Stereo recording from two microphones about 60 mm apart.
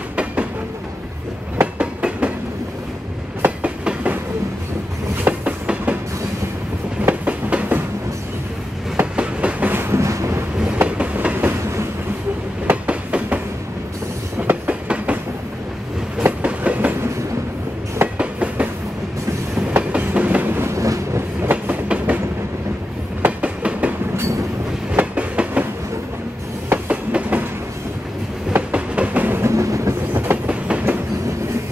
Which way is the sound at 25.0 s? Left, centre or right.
Right.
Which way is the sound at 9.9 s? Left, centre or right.
Right.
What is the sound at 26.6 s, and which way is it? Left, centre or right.
Train, right.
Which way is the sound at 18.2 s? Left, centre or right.
Right.